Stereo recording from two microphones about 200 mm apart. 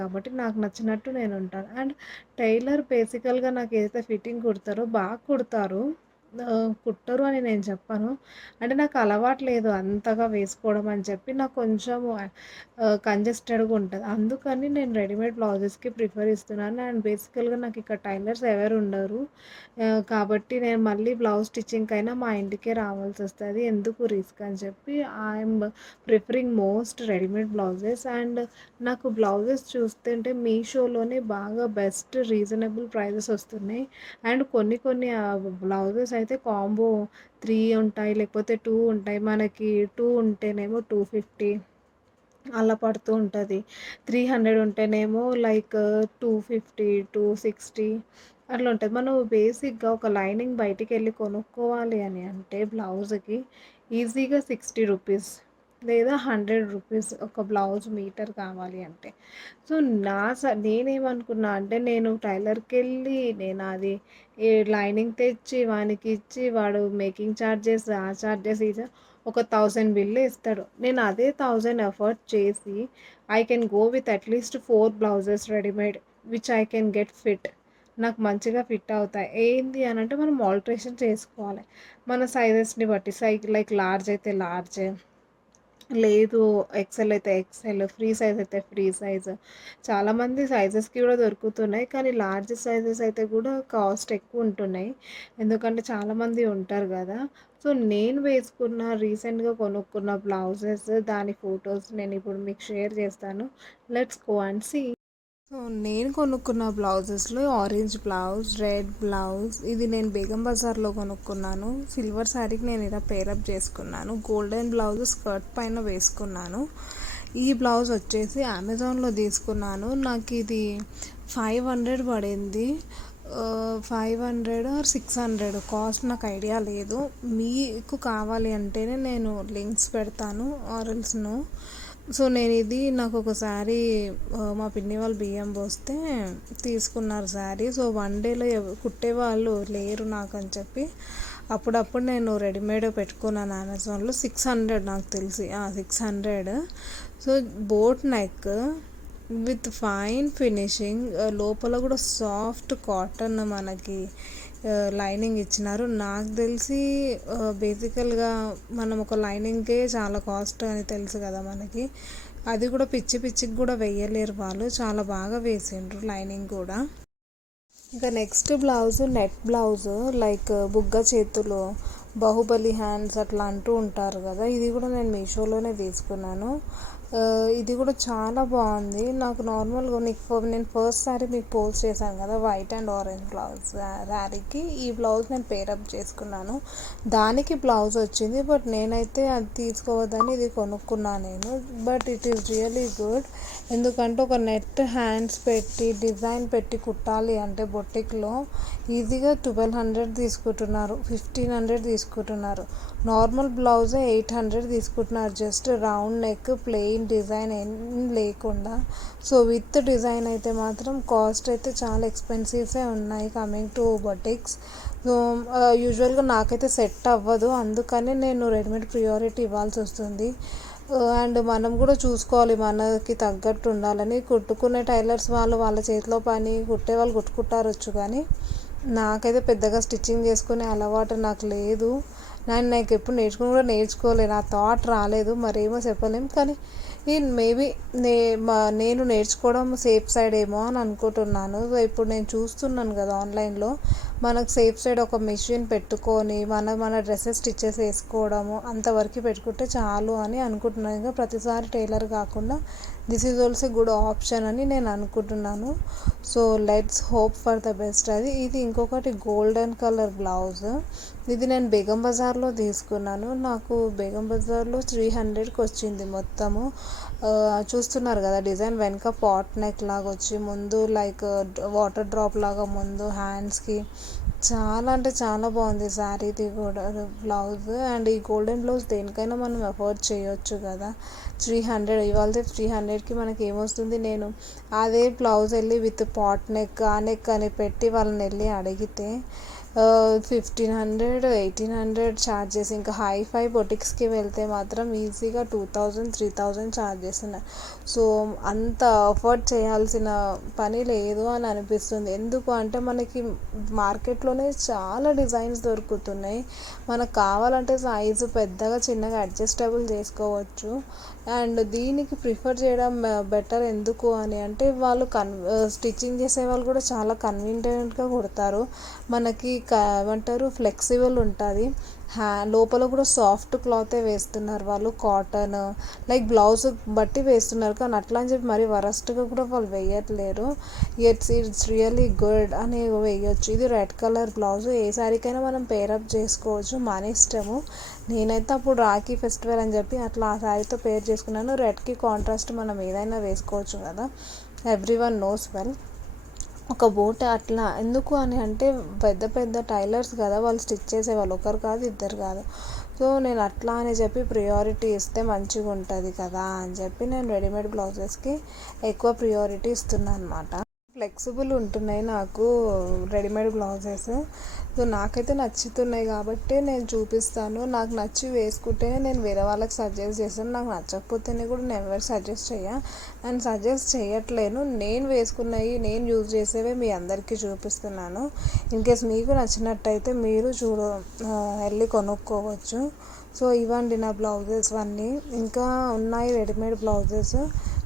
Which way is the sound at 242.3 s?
Centre (ahead or behind).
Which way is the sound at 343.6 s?
Centre (ahead or behind).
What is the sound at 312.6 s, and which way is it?
Speech, 20° right (ahead or behind).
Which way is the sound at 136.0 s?
5° left (ahead or behind).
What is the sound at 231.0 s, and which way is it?
A woman's voice, 20° right (ahead or behind).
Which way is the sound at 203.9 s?
20° right (ahead or behind).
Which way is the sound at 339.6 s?
Centre (ahead or behind).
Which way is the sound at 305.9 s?
Centre (ahead or behind).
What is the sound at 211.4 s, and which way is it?
A woman's voice, 15° right (ahead or behind).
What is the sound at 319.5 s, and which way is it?
A woman's voice, centre (ahead or behind).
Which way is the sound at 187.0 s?
5° left (ahead or behind).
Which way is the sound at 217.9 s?
20° right (ahead or behind).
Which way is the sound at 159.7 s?
5° left (ahead or behind).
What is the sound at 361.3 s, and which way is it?
A woman's voice, 15° right (ahead or behind).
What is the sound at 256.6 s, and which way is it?
Speech, 20° right (ahead or behind).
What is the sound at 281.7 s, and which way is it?
A woman's voice, 20° right (ahead or behind).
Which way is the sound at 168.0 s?
10° left (ahead or behind).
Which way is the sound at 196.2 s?
15° right (ahead or behind).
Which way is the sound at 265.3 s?
15° right (ahead or behind).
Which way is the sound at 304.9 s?
20° right (ahead or behind).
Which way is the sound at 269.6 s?
15° right (ahead or behind).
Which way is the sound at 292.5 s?
Centre (ahead or behind).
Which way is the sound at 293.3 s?
20° right (ahead or behind).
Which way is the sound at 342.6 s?
15° right (ahead or behind).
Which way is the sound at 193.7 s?
Centre (ahead or behind).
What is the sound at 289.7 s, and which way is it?
A woman's voice, centre (ahead or behind).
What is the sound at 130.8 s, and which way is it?
A woman's voice, 5° left (ahead or behind).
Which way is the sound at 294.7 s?
20° right (ahead or behind).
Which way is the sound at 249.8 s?
15° right (ahead or behind).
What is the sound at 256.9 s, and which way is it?
Speech, centre (ahead or behind).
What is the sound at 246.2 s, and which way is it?
A woman's voice, 20° right (ahead or behind).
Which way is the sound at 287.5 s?
15° right (ahead or behind).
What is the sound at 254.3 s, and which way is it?
A woman's voice, 15° right (ahead or behind).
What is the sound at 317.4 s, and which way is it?
A woman's voice, 15° right (ahead or behind).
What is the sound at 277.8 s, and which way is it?
A woman's voice, 20° right (ahead or behind).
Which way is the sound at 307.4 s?
20° right (ahead or behind).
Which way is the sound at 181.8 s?
30° left (ahead or behind).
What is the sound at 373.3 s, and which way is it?
A woman's voice, centre (ahead or behind).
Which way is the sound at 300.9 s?
20° right (ahead or behind).